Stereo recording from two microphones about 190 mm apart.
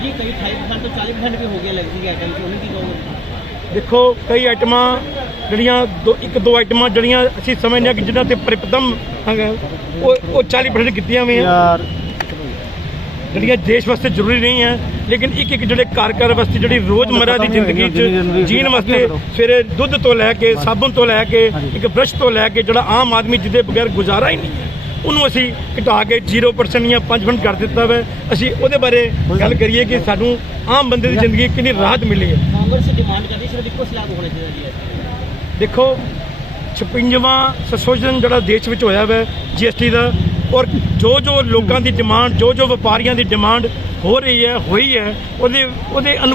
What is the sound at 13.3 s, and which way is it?
Speech, centre (ahead or behind).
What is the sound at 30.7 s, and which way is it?
Speech, 10° left (ahead or behind).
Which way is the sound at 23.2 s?
10° left (ahead or behind).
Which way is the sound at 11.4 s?
20° left (ahead or behind).